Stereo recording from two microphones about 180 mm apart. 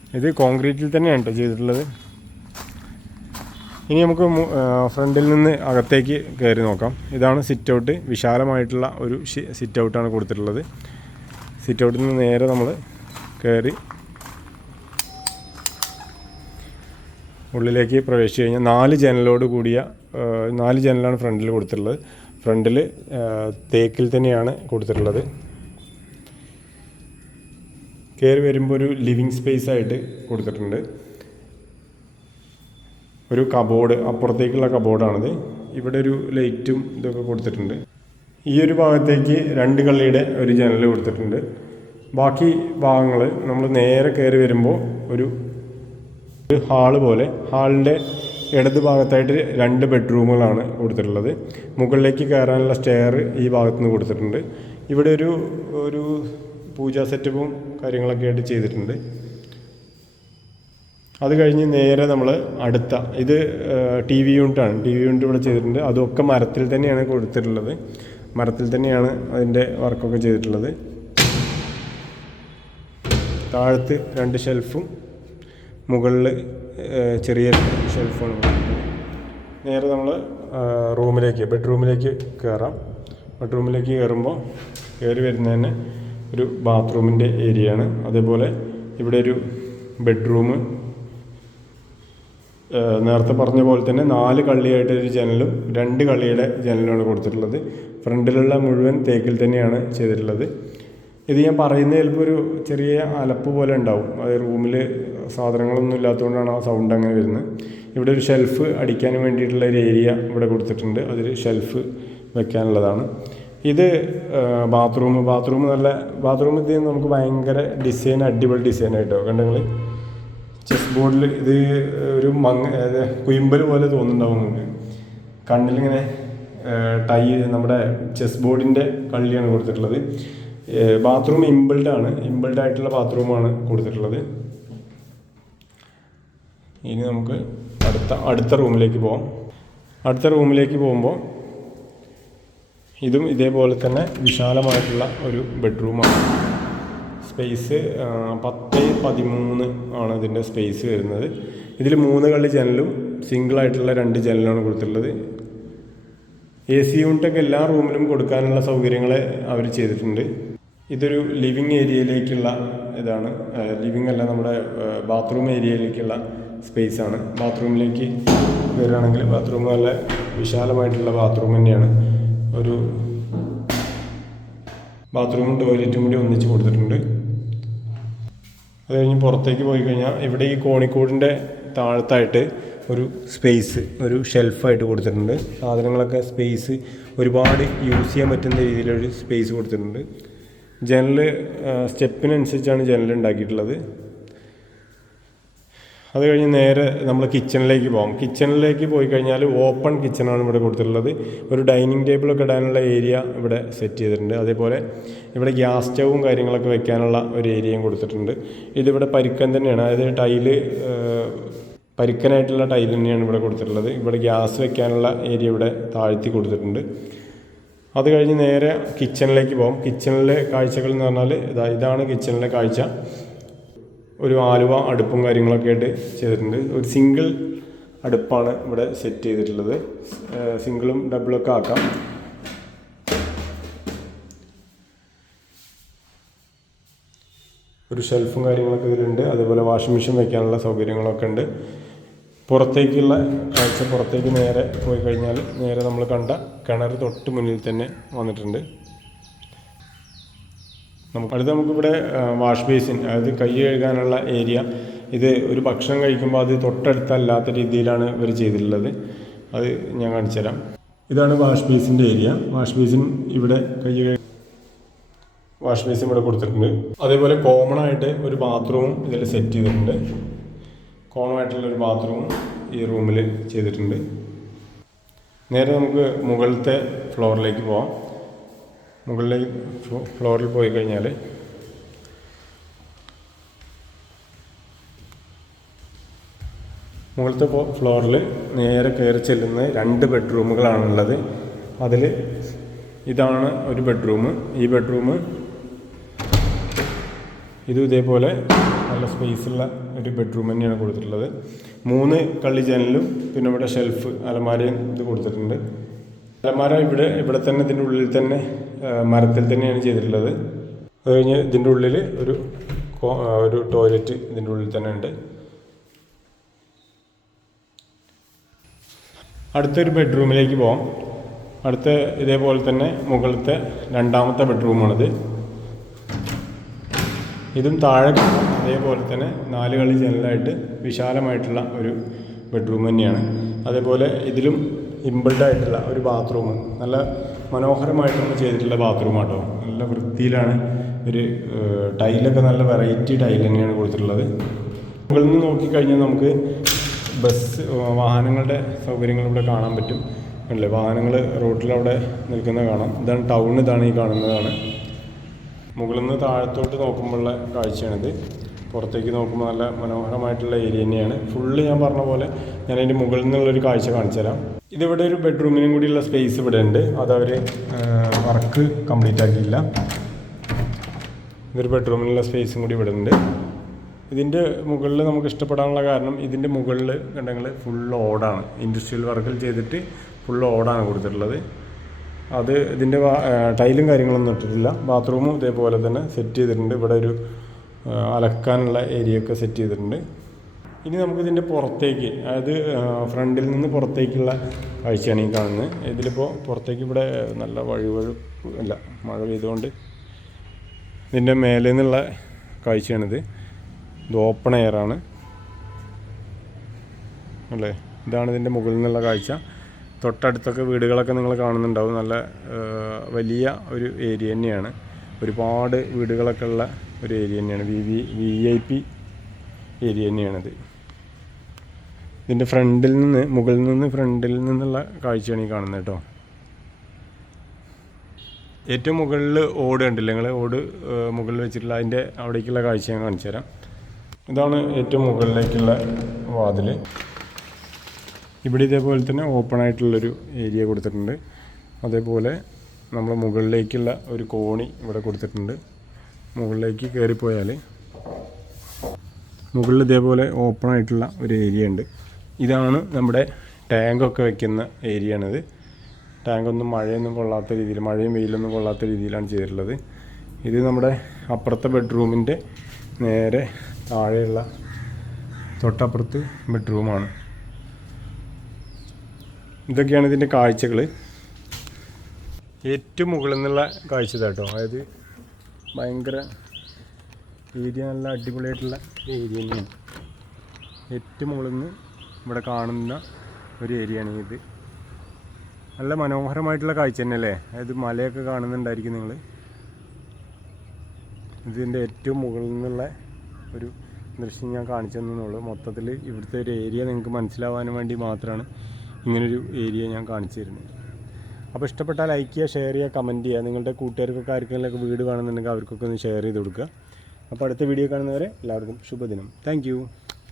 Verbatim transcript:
ഇത് കോൺക്രീറ്റിൽ തന്നെയാണ് കേട്ടോ ചെയ്തിട്ടുള്ളത്. ഇനി നമുക്ക് ഫ്രണ്ടിൽ നിന്ന് അകത്തേക്ക് കയറി നോക്കാം. ഇതാണ് സിറ്റ് ഔട്ട്. വിശാലമായിട്ടുള്ള ഒരു സിറ്റ് ഔട്ടാണ് കൊടുത്തിട്ടുള്ളത്. സിറ്റ് ഔട്ടിൽ നിന്ന് നേരെ നമ്മൾ കയറി ഉള്ളിലേക്ക് പ്രവേശിച്ച് കഴിഞ്ഞാൽ നാല് ജനലോട് കൂടിയ നാല് ജനലാണ് ഫ്രണ്ടിൽ കൊടുത്തിട്ടുള്ളത്. ഫ്രണ്ടിൽ തേക്കിൽ തന്നെയാണ് കൊടുത്തിട്ടുള്ളത്. കയറി വരുമ്പോൾ ഒരു ലിവിങ് സ്പേസ് ആയിട്ട് കൊടുത്തിട്ടുണ്ട്. ഒരു കബോർഡ്, അപ്പുറത്തേക്കുള്ള കബോർഡാണിത്. ഇവിടെ ഒരു ലൈറ്റും ഇതൊക്കെ കൊടുത്തിട്ടുണ്ട്. ഈ ഒരു ഭാഗത്തേക്ക് രണ്ട് കള്ളിയുടെ ഒരു ജനൽ കൊടുത്തിട്ടുണ്ട്. ബാക്കി ഭാഗങ്ങൾ നമ്മൾ നേരെ കയറി വരുമ്പോൾ ഒരു ഒരു ഹാള് പോലെ, ഹാളിൻ്റെ ഇടത് ഭാഗത്തായിട്ട് രണ്ട് ബെഡ്റൂമുകളാണ് കൊടുത്തിട്ടുള്ളത്. മുകളിലേക്ക് കയറാനുള്ള സ്റ്റെയർ ഈ ഭാഗത്തുനിന്ന് കൊടുത്തിട്ടുണ്ട്. ഇവിടെ ഒരു ഒരു പൂജാ സെറ്റപ്പും കാര്യങ്ങളൊക്കെ ആയിട്ട് ചെയ്തിട്ടുണ്ട്. അത് കഴിഞ്ഞ് നേരെ നമ്മൾ അടുത്ത ഇത് ടി വി യൂണിറ്റാണ്. ടി വി യൂണിറ്റ് ഇവിടെ ചെയ്തിട്ടുണ്ട്. അതൊക്കെ മരത്തിൽ തന്നെയാണ് കൊടുത്തിട്ടുള്ളത്. മരത്തിൽ തന്നെയാണ് അതിൻ്റെ വർക്കൊക്കെ ചെയ്തിട്ടുള്ളത്. താഴത്ത് രണ്ട് ഷെൽഫും മുകളിൽ ചെറിയ ഷെൽഫാണ് കൊടുത്തിട്ടുള്ളത്. നേരെ നമ്മൾ റൂമിലേക്ക് ബെഡ്റൂമിലേക്ക് കയറാം. ബെഡ്റൂമിലേക്ക് കയറുമ്പോൾ കയറി വരുന്നതന്നെ ഒരു ബാത്റൂമിൻ്റെ ഏരിയയാണ്. അതേപോലെ ഇവിടെ ഒരു ബെഡ്റൂം, നേരത്തെ പറഞ്ഞ പോലെ തന്നെ നാല് കള്ളിയായിട്ട് ഒരു ജനലും രണ്ട് കള്ളിയുടെ ജനലുമാണ് കൊടുത്തിട്ടുള്ളത്. ഫ്രണ്ടിലുള്ള മുഴുവൻ തേക്കിൽ തന്നെയാണ് ചെയ്തിട്ടുള്ളത്. ഇത് ഞാൻ പറയുന്നത് ചിലപ്പോൾ ഒരു ചെറിയ അലപ്പ് പോലെ ഉണ്ടാവും. അത് റൂമിൽ സാധനങ്ങളൊന്നും ഇല്ലാത്തതുകൊണ്ടാണ് ആ സൗണ്ട് അങ്ങനെ വരുന്നത്. ഇവിടെ ഒരു ഷെൽഫ് അടിക്കാൻ വേണ്ടിയിട്ടുള്ള ഒരു ഏരിയ ഇവിടെ കൊടുത്തിട്ടുണ്ട്. അതിൽ ഷെൽഫ് വെക്കാനുള്ളതാണ്. ഇത് ബാത്റൂം ബാത്റൂം നല്ല ബാത്റൂം. ഇത് നമുക്ക് ഭയങ്കര ഡിസൈൻ, അടിപൊളി ഡിസൈനായിട്ടോ കണ്ടെങ്കിൽ ചെസ് ബോർഡിൽ ഇത് ഒരു മങ്ങ കുയിമ്പൽ പോലെ തോന്നുന്നുണ്ടാവും നമുക്ക്. കണ്ണിലിങ്ങനെ ടൈ നമ്മുടെ ചെസ് ബോർഡിൻ്റെ കള്ളിയാണ് കൊടുത്തിട്ടുള്ളത്. ബാത്റൂം ഇംബിൾഡാണ്, ഇംബിൾഡ് ആയിട്ടുള്ള ബാത്റൂമാണ് കൊടുത്തിട്ടുള്ളത്. ഇനി നമുക്ക് അടുത്ത അടുത്ത റൂമിലേക്ക് പോകാം. അടുത്ത റൂമിലേക്ക് പോകുമ്പോൾ ഇതും ഇതേപോലെ തന്നെ വിശാലമായിട്ടുള്ള ഒരു ബെഡ്റൂമാണ്. സ്പേസ് പത്ത് പതിമൂന്ന് ആണ് ഇതിൻ്റെ സ്പേസ് വരുന്നത്. ഇതിൽ മൂന്ന് കള്ളി ജനലും സിംഗിളായിട്ടുള്ള രണ്ട് ജനലാണ് കൊടുത്തിട്ടുള്ളത്. എ സി യൂണിറ്റൊക്കെ എല്ലാ റൂമിലും കൊടുക്കാനുള്ള സൗകര്യങ്ങൾ അവർ ചെയ്തിട്ടുണ്ട്. ഇതൊരു ലിവിങ് ഏരിയയിലേക്കുള്ള ഇതാണ്. ലിവിങ് അല്ല, നമ്മുടെ ബാത്റൂം ഏരിയയിലേക്കുള്ള സ്പേസാണ്. ബാത്റൂമിലേക്ക് കയറുകയാണെങ്കിൽ ബാത്റൂം നല്ല വിശാലമായിട്ടുള്ള ബാത്റൂം തന്നെയാണ്. ഒരു ബാത്റൂമും ടോയ്ലറ്റും കൂടി ഒന്നിച്ച് കൊടുത്തിട്ടുണ്ട്. അത് കഴിഞ്ഞ് പുറത്തേക്ക് പോയി കഴിഞ്ഞാൽ ഇവിടെ ഈ കോണിക്കൂടിൻ്റെ താഴത്തായിട്ട് ഒരു സ്പേസ്, ഒരു ഷെൽഫായിട്ട് കൊടുത്തിട്ടുണ്ട്. സാധനങ്ങളൊക്കെ സ്പേസ് ഒരുപാട് യൂസ് ചെയ്യാൻ പറ്റുന്ന രീതിയിലൊരു സ്പേസ് കൊടുത്തിട്ടുണ്ട്. ജനൽ സ്റ്റെപ്പിനനുസരിച്ചാണ് ജനൽ ഉണ്ടാക്കിയിട്ടുള്ളത്. അത് കഴിഞ്ഞ് നേരെ നമ്മൾ കിച്ചണിലേക്ക് പോകാം. കിച്ചണിലേക്ക് പോയി കഴിഞ്ഞാൽ ഓപ്പൺ കിച്ചണാണ് ഇവിടെ കൊടുത്തിട്ടുള്ളത്. ഒരു ഡൈനിങ് ടേബിളൊക്കെ ഇടാനുള്ള ഏരിയ ഇവിടെ സെറ്റ് ചെയ്തിട്ടുണ്ട്. അതേപോലെ ഇവിടെ ഗ്യാസ് സ്റ്റൗവും കാര്യങ്ങളൊക്കെ വെക്കാനുള്ള ഒരു ഏരിയയും കൊടുത്തിട്ടുണ്ട്. ഇതിവിടെ പരിക്കൻ തന്നെയാണ്, അതായത് ടൈല് പരിക്കനായിട്ടുള്ള ടൈൽ തന്നെയാണ് ഇവിടെ കൊടുത്തിട്ടുള്ളത്. ഇവിടെ ഗ്യാസ് വെക്കാനുള്ള ഏരിയ ഇവിടെ താഴ്ത്തി കൊടുത്തിട്ടുണ്ട്. അത് കഴിഞ്ഞ് നേരെ കിച്ചണിലേക്ക് പോകാം. കിച്ചണിലെ കാഴ്ചകൾ എന്ന് പറഞ്ഞാൽ ഇതാ ഇതാണ് കിച്ചണിലെ കാഴ്ച. ഒരു ആലുവ അടുപ്പും കാര്യങ്ങളൊക്കെ ആയിട്ട് ചെയ്തിട്ടുണ്ട്. ഒരു സിംഗിൾ അടുപ്പാണ് ഇവിടെ സെറ്റ് ചെയ്തിട്ടുള്ളത്. സിംഗിളും ഡബിളൊക്കെ ആക്കാം. ഒരു ഷെൽഫും കാര്യങ്ങളൊക്കെ ഇതിലുണ്ട്. അതേപോലെ വാഷിംഗ് മെഷീൻ വയ്ക്കാനുള്ള സൗകര്യങ്ങളൊക്കെ ഉണ്ട്. പുറത്തേക്കുള്ള കാഴ്ച, പുറത്തേക്ക് നേരെ പോയി കഴിഞ്ഞാൽ നേരെ നമ്മൾ കണ്ട കിണർ തൊട്ട് മുന്നിൽ തന്നെ വന്നിട്ടുണ്ട്. നമുക്ക് അടുത്ത് നമുക്കിവിടെ വാഷ് ബേസിൻ, അതായത് കൈ കഴുകാനുള്ള ഏരിയ. ഇത് ഒരു ഭക്ഷണം കഴിക്കുമ്പോൾ അത് തൊട്ടടുത്തല്ലാത്ത രീതിയിലാണ് ഇവർ ചെയ്തിട്ടുള്ളത്. അത് ഞാൻ കാണിച്ചു തരാം. ഇതാണ് വാഷ് ബേസിൻ്റെ ഏരിയ. വാഷ് ബേസിൻ ഇവിടെ കൈ വാഷ് ബേസിൻ ഇവിടെ കൊടുത്തിട്ടുണ്ട്. അതേപോലെ കോമൺ ആയിട്ട് ഒരു ബാത്റൂമും ഇതിൽ സെറ്റ് ചെയ്തിട്ടുണ്ട്. കോമൺ ആയിട്ടുള്ളൊരു ബാത്റൂമും ഈ റൂമിൽ ചെയ്തിട്ടുണ്ട്. നേരെ നമുക്ക് മുകളിലത്തെ ഫ്ലോറിലേക്ക് പോവാം. മുകളിലേക്ക് ഫ്ലോറിൽ പോയി കഴിഞ്ഞാൽ മുകളിലത്തെ ഫ്ലോറിൽ നേരെ കയറി ചെല്ലുന്ന രണ്ട് ബെഡ്റൂമുകളാണുള്ളത്. അതിൽ ഇതാണ് ഒരു ബെഡ്റൂം. ഈ ബെഡ്റൂം ഇതും ഇതേപോലെ നല്ല സ്പേസുള്ള ഒരു ബെഡ്റൂം തന്നെയാണ് കൊടുത്തിട്ടുള്ളത്. മൂന്ന് കള്ളി ജനലും പിന്നെ ഇവിടെ ഷെൽഫ് അലമാരയും ഇത് കൊടുത്തിട്ടുണ്ട്. അലമാര ഇവിടെ ഇവിടെ തന്നെ ഇതിൻ്റെ ഉള്ളിൽ തന്നെ മരത്തിൽ തന്നെയാണ് ചെയ്തിട്ടുള്ളത്. അത് കഴിഞ്ഞ് ഇതിൻ്റെ ഉള്ളിൽ ഒരു ഒരു ടോയ്ലറ്റ് ഇതിൻ്റെ ഉള്ളിൽ തന്നെ ഉണ്ട്. അടുത്തൊരു ബെഡ്റൂമിലേക്ക് പോകാം. അടുത്ത ഇതേപോലെ തന്നെ മുകളിലത്തെ രണ്ടാമത്തെ ബെഡ്റൂമാണിത്. ഇതും താഴെ അതേപോലെ തന്നെ നാല് കളി ജനലായിട്ട് വിശാലമായിട്ടുള്ള ഒരു ബെഡ്റൂം തന്നെയാണ്. അതേപോലെ ഇതിലും ഇമ്പിൾഡായിട്ടുള്ള ഒരു ബാത്റൂം, നല്ല മനോഹരമായിട്ടൊന്ന് ചെയ്തിട്ടുള്ള ബാത്റൂമാട്ടോ. നല്ല വൃത്തിയിലാണ്. ഒരു ടൈലൊക്കെ നല്ല വെറൈറ്റി ടൈൽ തന്നെയാണ് കൊടുത്തിട്ടുള്ളത്. മുകളിൽ നിന്ന് നോക്കിക്കഴിഞ്ഞാൽ നമുക്ക് ബസ് വാഹനങ്ങളുടെ സൗകര്യങ്ങൾ ഇവിടെ കാണാൻ പറ്റും. അല്ലേ, വാഹനങ്ങൾ റോഡിലവിടെ നിൽക്കുന്നത് കാണാം. ഇതാണ് ടൗൺ, ഇതാണ് ഈ കാണുന്നതാണ്. മുകളിൽ നിന്ന് താഴത്തോട്ട് നോക്കുമ്പോഴുള്ള കാഴ്ചയാണിത്. പുറത്തേക്ക് നോക്കുമ്പോൾ നല്ല മനോഹരമായിട്ടുള്ള ഏരിയ തന്നെയാണ്. ഫുള്ള് ഞാൻ പറഞ്ഞ പോലെ ഞാൻ അതിൻ്റെ മുകളിൽ നിന്നുള്ളൊരു കാഴ്ച കാണിച്ചു തരാം. ഇതിവിടെ ഒരു ബെഡ്റൂമിനും കൂടിയുള്ള സ്പേസ് ഇവിടെ ഉണ്ട്. അതവർ വർക്ക് കംപ്ലീറ്റ് ആക്കിയില്ല. ഇതൊരു ബെഡ്റൂമിനുള്ള സ്പേസും കൂടി ഇവിടെ ഉണ്ട്. ഇതിൻ്റെ മുകളിൽ നമുക്ക് ഇഷ്ടപ്പെടാനുള്ള കാരണം ഇതിൻ്റെ മുകളിൽ കണ്ടെങ്കിൽ ഫുൾ ഓടാണ്. ഇൻഡസ്ട്രിയൽ വർക്കിൽ ചെയ്തിട്ട് ഫുൾ ഓടാണ് കൊടുത്തിട്ടുള്ളത്. അത് ഇതിൻ്റെ ടൈലും കാര്യങ്ങളൊന്നും ഇട്ടിട്ടില്ല. ബാത്റൂമും ഇതേപോലെ തന്നെ സെറ്റ് ചെയ്തിട്ടുണ്ട്. ഇവിടെ ഒരു അലക്കാനുള്ള ഏരിയ ഒക്കെ സെറ്റ് ചെയ്തിട്ടുണ്ട്. ഇനി നമുക്കിതിൻ്റെ പുറത്തേക്ക്, അതായത് ഫ്രണ്ടിൽ നിന്ന് പുറത്തേക്കുള്ള കാഴ്ചയാണ് ഈ കാണുന്നത്. ഇതിലിപ്പോൾ പുറത്തേക്ക് ഇവിടെ നല്ല വഴുവഴുപ്പ് അല്ല, മഴ പെയ്തുകൊണ്ട് ഇതിൻ്റെ മേലെ നിന്നുള്ള കാഴ്ചയാണിത്. ഇത് ഓപ്പൺ എയറാണ് അല്ലേ. ഇതാണ് ഇതിൻ്റെ മുകളിൽ നിന്നുള്ള കാഴ്ച. തൊട്ടടുത്തൊക്കെ വീടുകളൊക്കെ നിങ്ങൾ കാണുന്നുണ്ടാവും. നല്ല വലിയ ഒരു ഏരിയ തന്നെയാണ്. ഒരുപാട് വീടുകളൊക്കെ ഉള്ള ഒരു ഏരിയ തന്നെയാണ്. V V V I P area തന്നെയാണിത്. ഇതിൻ്റെ ഫ്രണ്ടിൽ നിന്ന് മുകളിൽ നിന്ന് ഫ്രണ്ടിൽ നിന്നുള്ള കാഴ്ചയാണ് ഈ കാണുന്നത് കേട്ടോ. ഏറ്റവും മുകളിൽ ഓട് കണ്ടില്ല നിങ്ങൾ, ഓട് മുകളിൽ വെച്ചിട്ടുള്ള അതിൻ്റെ അവിടേക്കുള്ള കാഴ്ച ഞാൻ കാണിച്ചു തരാം. ഇതാണ് ഏറ്റവും മുകളിലേക്കുള്ള വാതിൽ. ഇവിടെ ഇതേപോലെ തന്നെ ഓപ്പൺ ആയിട്ടുള്ളൊരു ഏരിയ കൊടുത്തിട്ടുണ്ട്. അതേപോലെ നമ്മൾ മുകളിലേക്കുള്ള ഒരു കോണി ഇവിടെ കൊടുത്തിട്ടുണ്ട്. മുകളിലേക്ക് കയറിപ്പോയാൽ മുകളിൽ ഇതേപോലെ ഓപ്പൺ ആയിട്ടുള്ള ഒരു ഏരിയ ഉണ്ട്. ഇതാണ് നമ്മുടെ ടാങ്കൊക്കെ വയ്ക്കുന്ന ഏരിയ ആണിത്. ടാങ്കൊന്നും മഴയൊന്നും കൊള്ളാത്ത രീതിയിൽ, മഴയും വെയിലൊന്നും കൊള്ളാത്ത രീതിയിലാണ് ചെയ്തിട്ടുള്ളത്. ഇത് നമ്മുടെ അപ്പുറത്തെ ബെഡ്റൂമിൻ്റെ നേരെ താഴെയുള്ള തൊട്ടപ്പുറത്ത് ബെഡ്റൂമാണ്. ഇതൊക്കെയാണ് ഇതിൻ്റെ കാഴ്ചകൾ. ഏറ്റവും മുകളിൽ നിന്നുള്ള കാഴ്ച കേട്ടോ. അതായത് ഭയങ്കര ഏരിയ, നല്ല അടിപൊളിയായിട്ടുള്ള ഏരിയ തന്നെയാണ്. ഏറ്റവും മുകളിൽ നിന്ന് ഇവിടെ കാണുന്ന ഒരു ഏരിയയാണ് ഇത്. നല്ല മനോഹരമായിട്ടുള്ള കാഴ്ച തന്നെ അല്ലേ. അതായത് മലയൊക്കെ കാണുന്നുണ്ടായിരിക്കും നിങ്ങൾ. ഇതിൻ്റെ ഏറ്റവും മുകളിൽ നിന്നുള്ള ഒരു ദൃശ്യം ഞാൻ കാണിച്ചു തന്നുള്ളൂ. മൊത്തത്തിൽ ഇവിടുത്തെ ഒരു ഏരിയ നിങ്ങൾക്ക് മനസ്സിലാവാൻ വേണ്ടി മാത്രമാണ് ഇങ്ങനൊരു ഏരിയ ഞാൻ കാണിച്ചു തരുന്നത്. അപ്പോൾ ഇഷ്ടപ്പെട്ടാൽ ലൈക്ക് ചെയ്യുക, ഷെയർ ചെയ്യുക, കമൻറ്റ് ചെയ്യുക. നിങ്ങളുടെ കൂട്ടുകാർക്കൊക്കെ ആർക്കെങ്കിലുമൊക്കെ വീട് കാണുന്നുണ്ടെങ്കിൽ അവർക്കൊക്കെ ഒന്ന് ഷെയർ ചെയ്ത് കൊടുക്കുക. അപ്പോൾ അടുത്ത വീഡിയോ കാണുന്നവരെ എല്ലാവർക്കും ശുഭദിനം. താങ്ക്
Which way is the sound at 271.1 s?
5° right (ahead or behind).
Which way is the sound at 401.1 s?
Centre (ahead or behind).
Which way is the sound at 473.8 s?
20° right (ahead or behind).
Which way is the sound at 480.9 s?
25° right (ahead or behind).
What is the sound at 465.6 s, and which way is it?
Speech, 20° left (ahead or behind).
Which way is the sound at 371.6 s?
Centre (ahead or behind).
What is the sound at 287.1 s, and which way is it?
A man's voice, 25° left (ahead or behind).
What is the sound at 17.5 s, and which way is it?
Speech, 10° left (ahead or behind).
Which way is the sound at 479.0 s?
30° right (ahead or behind).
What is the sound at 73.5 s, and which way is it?
A man's voice, 10° left (ahead or behind).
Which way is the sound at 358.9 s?
5° left (ahead or behind).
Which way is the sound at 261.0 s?
20° right (ahead or behind).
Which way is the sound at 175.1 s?
Centre (ahead or behind).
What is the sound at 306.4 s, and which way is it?
A man's voice, 5° left (ahead or behind).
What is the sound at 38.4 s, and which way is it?
A man's voice, 10° left (ahead or behind).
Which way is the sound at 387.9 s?
10° right (ahead or behind).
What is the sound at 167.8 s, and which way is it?
A man's voice, 5° right (ahead or behind).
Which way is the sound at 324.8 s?
5° left (ahead or behind).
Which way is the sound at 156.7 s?
10° left (ahead or behind).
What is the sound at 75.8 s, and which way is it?
A man's voice, 5° left (ahead or behind).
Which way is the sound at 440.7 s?
20° left (ahead or behind).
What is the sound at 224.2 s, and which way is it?
A man's voice, centre (ahead or behind).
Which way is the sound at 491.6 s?
20° right (ahead or behind).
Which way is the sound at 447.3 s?
20° left (ahead or behind).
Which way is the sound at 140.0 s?
10° left (ahead or behind).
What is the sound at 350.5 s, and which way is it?
A man's voice, 5° right (ahead or behind).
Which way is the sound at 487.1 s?
15° right (ahead or behind).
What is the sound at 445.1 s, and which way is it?
Speech, 15° left (ahead or behind).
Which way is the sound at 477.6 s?
15° right (ahead or behind).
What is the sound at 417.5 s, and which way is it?
Speech, 15° left (ahead or behind).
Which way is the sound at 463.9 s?
20° left (ahead or behind).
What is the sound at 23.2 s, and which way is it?
A man's voice, 5° left (ahead or behind).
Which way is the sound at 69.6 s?
15° left (ahead or behind).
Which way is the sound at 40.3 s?
10° left (ahead or behind).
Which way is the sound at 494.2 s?
10° right (ahead or behind).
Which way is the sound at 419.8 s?
Centre (ahead or behind).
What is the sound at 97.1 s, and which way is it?
A man's voice, 20° left (ahead or behind).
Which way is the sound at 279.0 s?
5° right (ahead or behind).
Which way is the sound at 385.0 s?
5° left (ahead or behind).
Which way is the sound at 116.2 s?
10° left (ahead or behind).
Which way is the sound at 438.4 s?
5° left (ahead or behind).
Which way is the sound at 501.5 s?
20° right (ahead or behind).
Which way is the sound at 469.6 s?
5° left (ahead or behind).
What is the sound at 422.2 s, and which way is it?
Speech, centre (ahead or behind).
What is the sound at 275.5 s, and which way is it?
A man's voice, 10° right (ahead or behind).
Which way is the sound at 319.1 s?
Centre (ahead or behind).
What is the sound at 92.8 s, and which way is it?
A man's voice, 5° left (ahead or behind).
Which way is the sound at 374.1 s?
10° left (ahead or behind).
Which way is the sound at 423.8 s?
5° left (ahead or behind).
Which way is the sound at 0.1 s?
10° left (ahead or behind).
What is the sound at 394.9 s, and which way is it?
Speech, 10° left (ahead or behind).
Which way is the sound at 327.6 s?
5° left (ahead or behind).